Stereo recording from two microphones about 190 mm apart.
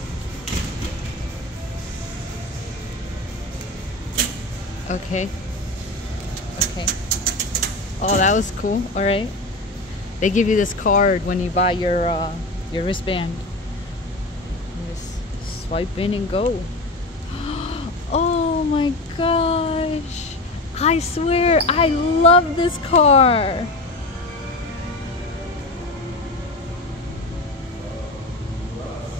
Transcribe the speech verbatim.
Okay. Okay. Oh, that was cool. All right. They give you this card when you buy your uh, your wristband. You just swipe in and go. Oh my gosh. I swear, I love this car.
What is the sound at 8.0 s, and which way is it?
Speech, 40° left (ahead or behind).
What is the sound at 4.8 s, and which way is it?
Speech, 40° left (ahead or behind).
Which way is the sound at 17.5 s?
30° left (ahead or behind).